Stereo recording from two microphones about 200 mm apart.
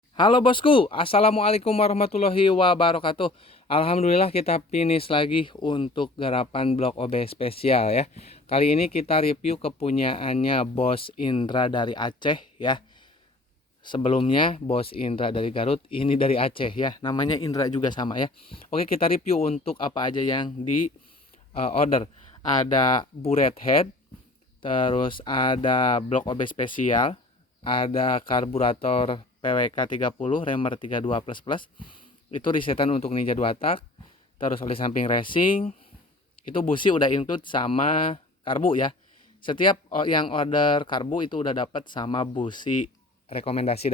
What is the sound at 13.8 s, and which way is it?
Speech, 25° left (ahead or behind).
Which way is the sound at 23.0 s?
30° left (ahead or behind).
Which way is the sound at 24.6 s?
25° left (ahead or behind).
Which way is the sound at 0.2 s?
25° left (ahead or behind).